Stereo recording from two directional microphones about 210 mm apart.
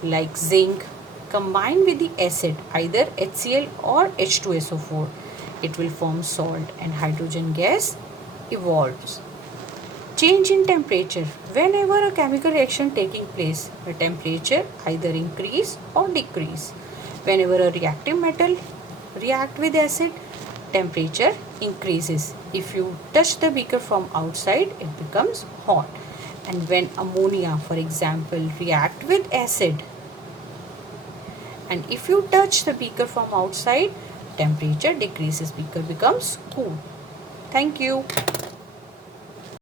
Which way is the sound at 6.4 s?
20° right (ahead or behind).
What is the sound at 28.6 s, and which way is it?
A woman's voice, 15° right (ahead or behind).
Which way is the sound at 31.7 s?
15° right (ahead or behind).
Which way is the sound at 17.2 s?
15° right (ahead or behind).